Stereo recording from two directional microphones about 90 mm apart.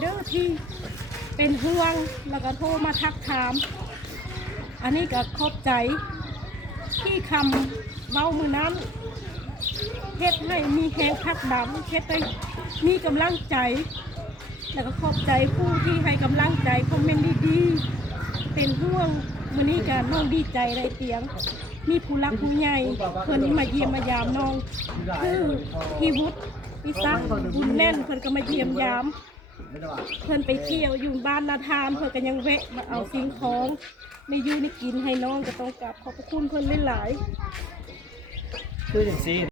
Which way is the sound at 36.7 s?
35° right (ahead or behind).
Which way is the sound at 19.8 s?
40° right (ahead or behind).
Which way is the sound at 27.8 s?
40° right (ahead or behind).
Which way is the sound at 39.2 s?
60° right (ahead or behind).